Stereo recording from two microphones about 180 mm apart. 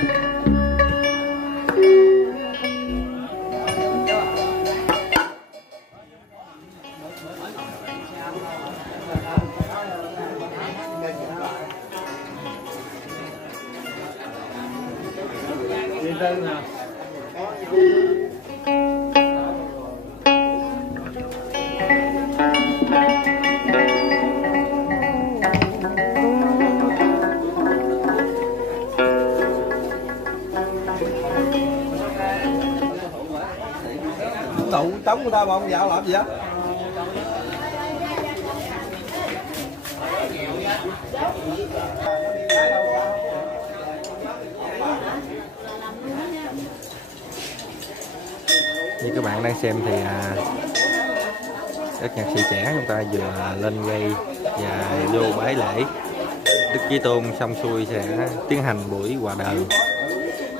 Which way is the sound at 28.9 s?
50° left (ahead or behind).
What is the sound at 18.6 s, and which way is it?
Music, 50° left (ahead or behind).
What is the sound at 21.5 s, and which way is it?
Music, 50° left (ahead or behind).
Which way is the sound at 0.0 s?
50° left (ahead or behind).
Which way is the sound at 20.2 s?
50° left (ahead or behind).